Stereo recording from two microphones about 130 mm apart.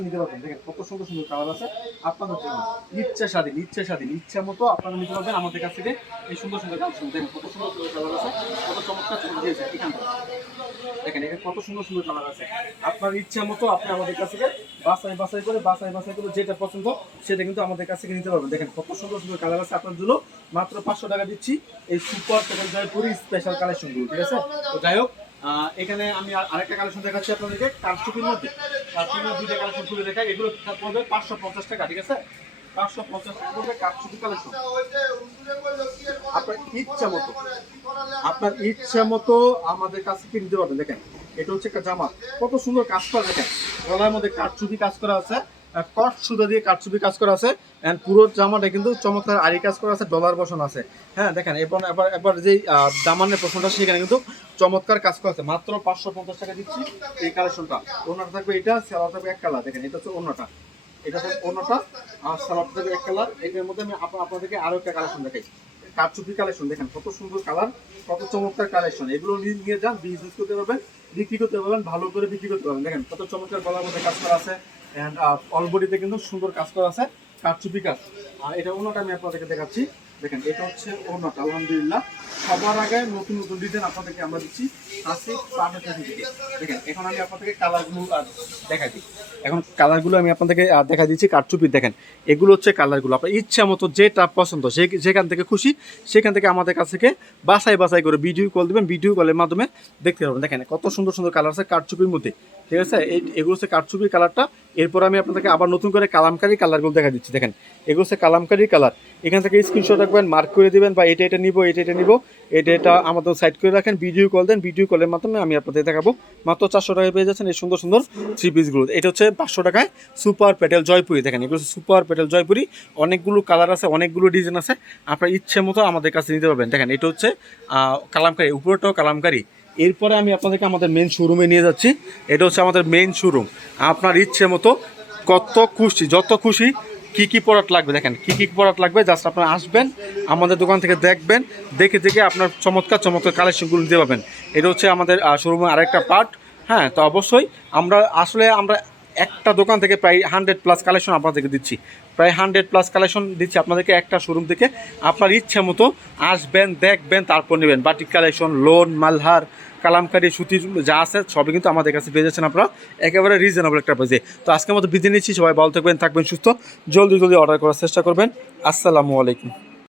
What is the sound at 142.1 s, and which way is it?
Speech, 5° right (ahead or behind).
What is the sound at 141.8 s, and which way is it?
Speech, 15° right (ahead or behind).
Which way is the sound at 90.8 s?
35° left (ahead or behind).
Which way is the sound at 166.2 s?
15° right (ahead or behind).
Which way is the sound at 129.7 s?
60° right (ahead or behind).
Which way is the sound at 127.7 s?
Centre (ahead or behind).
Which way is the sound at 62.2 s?
15° right (ahead or behind).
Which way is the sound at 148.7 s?
20° right (ahead or behind).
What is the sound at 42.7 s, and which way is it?
Speech, 10° right (ahead or behind).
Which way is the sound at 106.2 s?
15° left (ahead or behind).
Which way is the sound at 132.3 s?
10° right (ahead or behind).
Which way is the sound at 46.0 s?
25° right (ahead or behind).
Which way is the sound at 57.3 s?
15° right (ahead or behind).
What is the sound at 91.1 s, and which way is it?
Speech, 20° left (ahead or behind).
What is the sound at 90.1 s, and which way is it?
Speech, 80° left.